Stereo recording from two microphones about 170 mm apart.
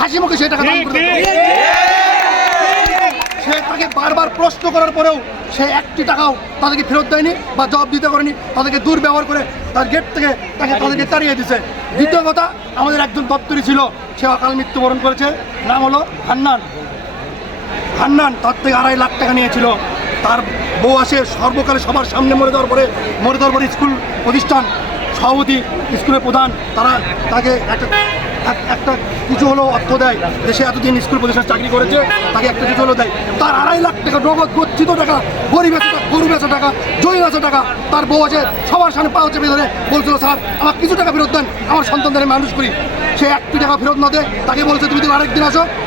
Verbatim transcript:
হাসি মুখে সেই টাকা দান করে দিত। সে তাকে বারবার প্রশ্ন করার পরেও সে একটি টাকাও তাদেরকে ফেরত দেয়নি বা জবাব দিতে পারেনি, তাদেরকে দুর্ব্যবহার করে তার গেট থেকে তাকে তাদেরকে তাড়িয়ে দিছে। দ্বিতীয় কথা, আমাদের একজন দপ্তরি ছিল, সে অকাল মৃত্যুবরণ করেছে, নাম হলো হান্নান। হান্নান তার থেকে আড়াই লাখ টাকা নিয়েছিল। তার বউ আসে সর্বকালে সবার সামনে মরে যাওয়ার পরে মরে যাওয়ার পরে স্কুল প্রতিষ্ঠান সভাপতি, স্কুলের প্রধান, তারা তাকে একটা একটা কিছু হলেও অর্থ দেয়, যে সে এতদিন স্কুল প্রতিষ্ঠান চাকরি করেছে, তাকে একটা কিছু হলেও দেয়। তার আড়াই লাখ টাকা নগদ গচ্ছিত টাকা, গরিব বেচা গরু বেচা টাকা, জমি বেচা টাকা, তার বউ আছে সবার সামনে পাও চেপে ধরে বলছিল, স্যার আমার কিছু টাকা ফেরত দেন, আমার সন্তানদের মানুষ করি। সে একটি টাকা ফেরত না দেয়, তাকে বলছে তুমি তুমি আরেকদিন আসো,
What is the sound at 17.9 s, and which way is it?
A man's voice, 20° left (ahead or behind).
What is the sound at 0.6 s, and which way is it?
A man's voice, 65° left (ahead or behind).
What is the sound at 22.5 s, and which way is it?
A man's voice, 30° left (ahead or behind).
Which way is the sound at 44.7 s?
Centre (ahead or behind).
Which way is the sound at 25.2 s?
30° left (ahead or behind).